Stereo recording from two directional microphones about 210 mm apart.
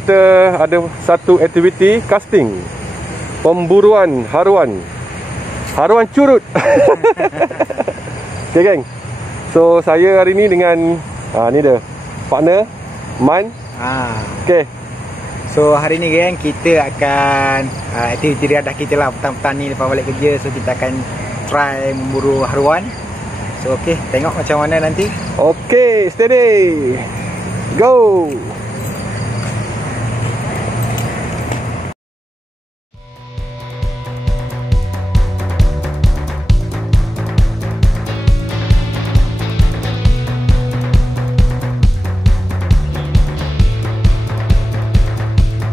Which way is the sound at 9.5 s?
Centre (ahead or behind).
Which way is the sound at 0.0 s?
10° right (ahead or behind).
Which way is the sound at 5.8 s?
5° right (ahead or behind).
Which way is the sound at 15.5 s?
10° left (ahead or behind).